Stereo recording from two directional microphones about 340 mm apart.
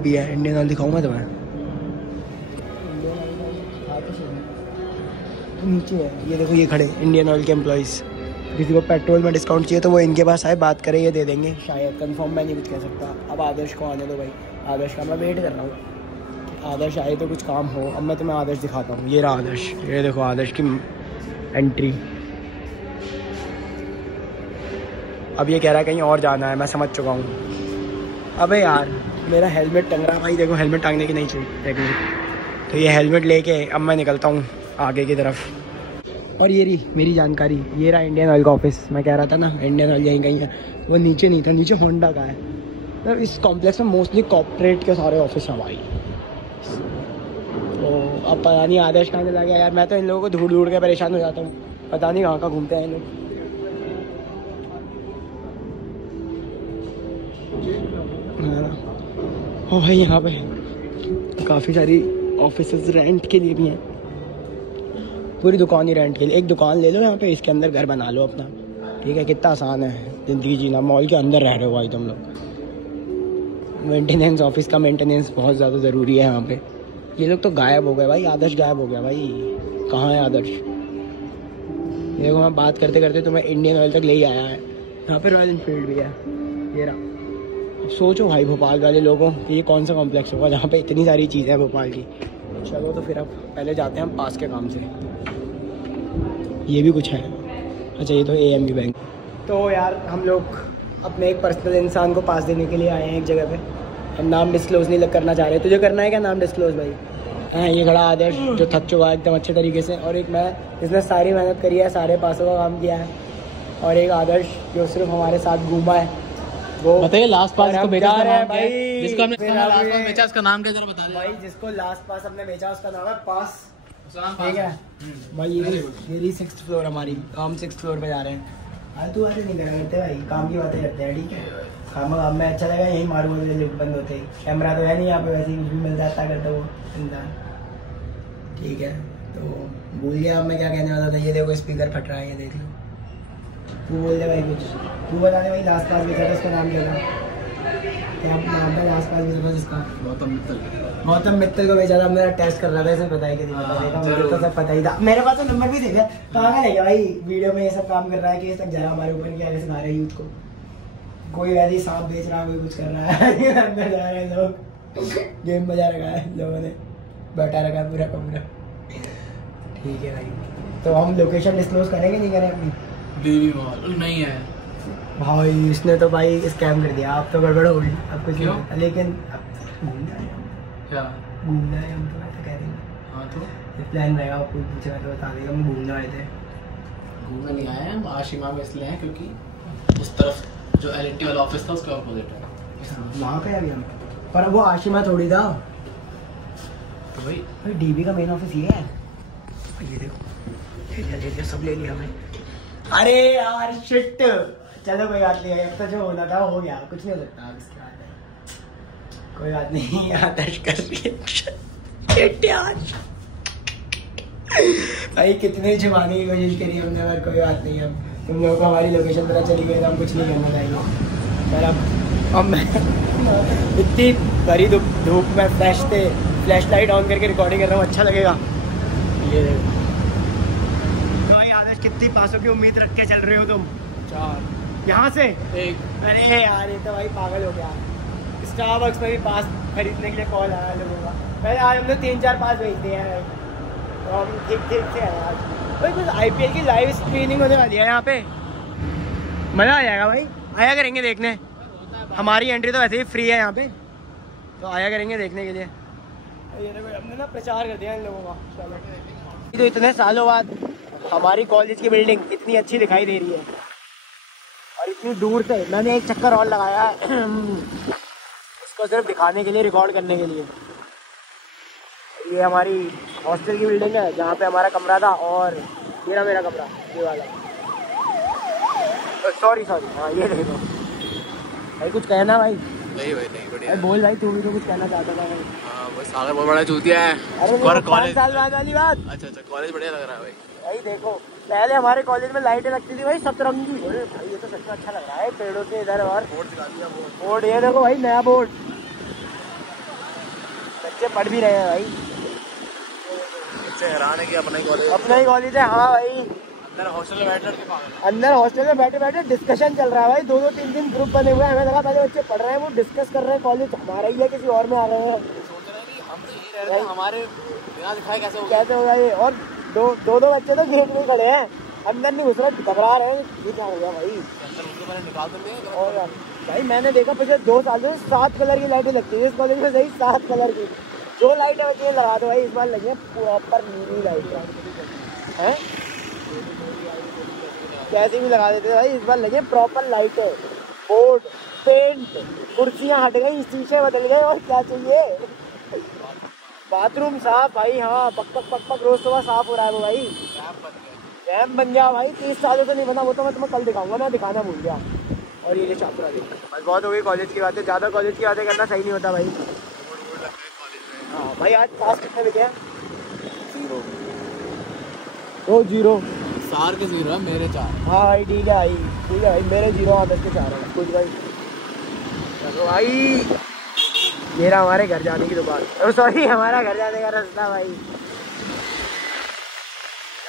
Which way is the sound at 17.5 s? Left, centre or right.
Left.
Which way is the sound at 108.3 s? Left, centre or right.
Centre.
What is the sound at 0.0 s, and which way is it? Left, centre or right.
Speech, centre.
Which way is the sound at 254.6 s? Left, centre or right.
Centre.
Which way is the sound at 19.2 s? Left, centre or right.
Centre.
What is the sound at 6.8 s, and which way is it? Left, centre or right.
Speech, centre.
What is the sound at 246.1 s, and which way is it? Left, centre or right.
Speech, centre.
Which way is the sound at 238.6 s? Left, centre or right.
Centre.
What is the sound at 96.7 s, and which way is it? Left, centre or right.
A man's voice, centre.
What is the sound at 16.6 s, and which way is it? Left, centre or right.
Speech, centre.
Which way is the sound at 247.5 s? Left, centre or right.
Left.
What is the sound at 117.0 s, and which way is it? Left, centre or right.
A woman's voice, centre.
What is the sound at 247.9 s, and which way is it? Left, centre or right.
Speech, centre.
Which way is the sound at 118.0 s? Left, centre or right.
Centre.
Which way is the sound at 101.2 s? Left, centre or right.
Centre.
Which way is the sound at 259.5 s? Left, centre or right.
Centre.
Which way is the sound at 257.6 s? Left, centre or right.
Centre.